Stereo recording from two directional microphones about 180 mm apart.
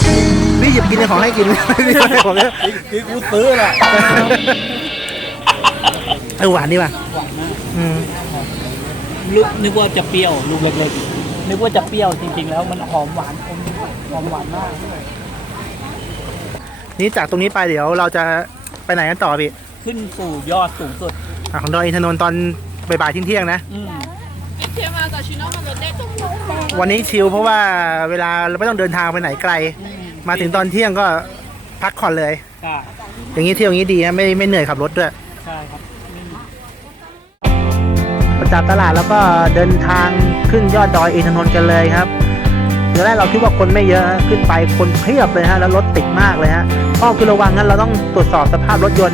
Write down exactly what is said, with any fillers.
นี่หยิบกินของให้กินนี่ของเนี่ยคือกูซื้อแหละไอหวานดีป่ะหวานมากอืมลูกนึกว่าจะเปรี้ยวลูกเล็กๆนึกว่าจะเปรี้ยวจริงๆแล้วมันหอมหวานอมหอมหวานมากนี่จากตรงนี้ไปเดี๋ยวเราจะไปไหนกันต่อพี่ขึ้นสู่ยอดสูงสุดของดอยอินทนนท์ตอนบ่ายๆเที่ยงๆนะวันนี้ชิลเพราะว่าเวลาเราไม่ต้องเดินทางไปไหนไกลมาถึงตอนเที่ยงก็พักผ่อนเลยอย่างนี้เที่ยวอย่างนี้ดีนะไม่ไม่เหนื่อยขับรถด้วยใช่ครับจากตลาดแล้วก็เดินทางขึ้นยอดดอยอินทนนท์กันเลยครับเดี๋ยวแรกเราคิดว่าคนไม่เยอะขึ้นไปคนเพียบเลยฮะแล้วรถติดมากเลยฮะต้องคือระวังงั้นเราต้องตรวจสอบสภาพรถยนต์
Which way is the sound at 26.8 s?
10° left (ahead or behind).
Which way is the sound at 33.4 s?
10° left (ahead or behind).